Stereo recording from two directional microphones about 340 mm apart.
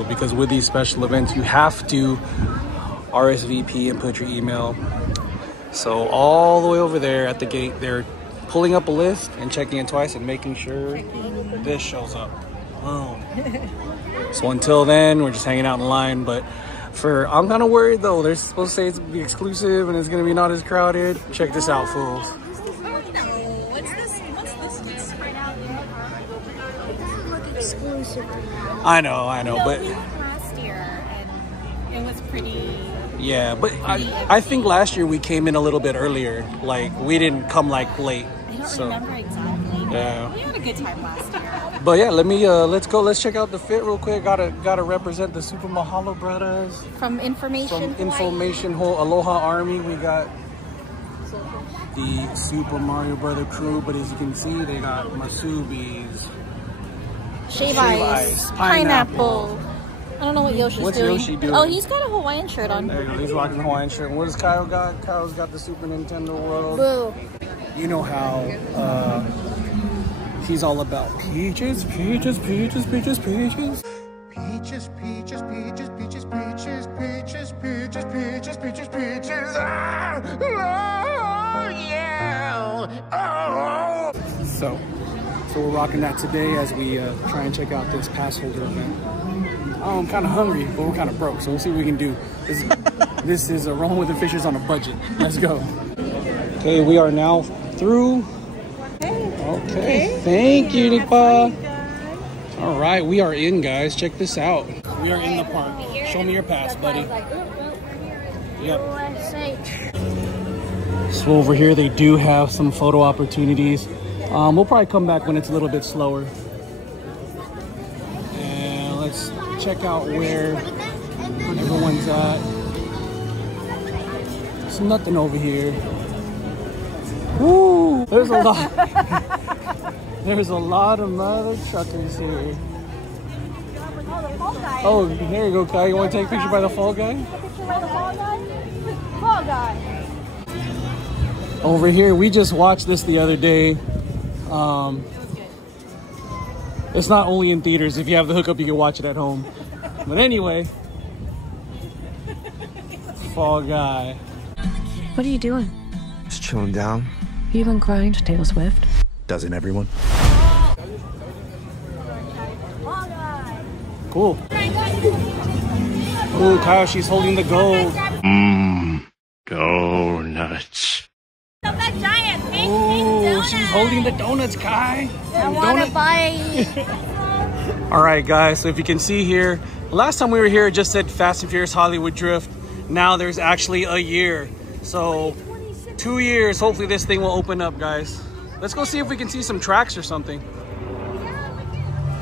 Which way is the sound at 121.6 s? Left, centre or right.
Centre.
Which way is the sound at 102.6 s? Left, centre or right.
Centre.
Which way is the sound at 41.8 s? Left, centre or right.
Centre.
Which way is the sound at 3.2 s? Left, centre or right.
Centre.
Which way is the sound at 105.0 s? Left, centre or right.
Centre.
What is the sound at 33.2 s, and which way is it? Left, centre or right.
Speech, centre.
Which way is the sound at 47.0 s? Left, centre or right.
Centre.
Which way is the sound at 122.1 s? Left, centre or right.
Centre.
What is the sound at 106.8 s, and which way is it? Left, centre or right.
Speech, centre.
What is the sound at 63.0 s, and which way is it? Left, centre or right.
Speech, centre.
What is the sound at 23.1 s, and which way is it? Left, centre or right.
Music, left.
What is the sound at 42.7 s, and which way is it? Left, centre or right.
Speech, centre.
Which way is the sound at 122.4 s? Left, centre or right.
Centre.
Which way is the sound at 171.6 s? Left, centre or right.
Centre.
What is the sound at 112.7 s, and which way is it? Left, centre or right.
Speech, centre.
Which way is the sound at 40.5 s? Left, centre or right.
Centre.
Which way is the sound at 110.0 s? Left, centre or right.
Centre.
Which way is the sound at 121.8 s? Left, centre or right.
Centre.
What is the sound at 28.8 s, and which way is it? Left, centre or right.
Speech, centre.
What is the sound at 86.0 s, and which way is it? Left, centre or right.
Speech, centre.